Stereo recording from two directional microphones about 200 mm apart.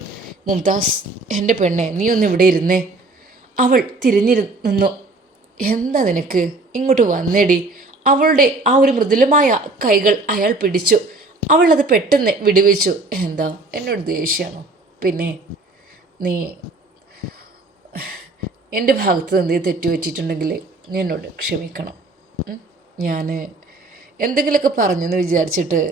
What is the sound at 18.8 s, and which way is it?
A woman's voice, 45° right (ahead or behind).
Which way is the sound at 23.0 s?
45° right (ahead or behind).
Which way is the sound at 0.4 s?
45° right (ahead or behind).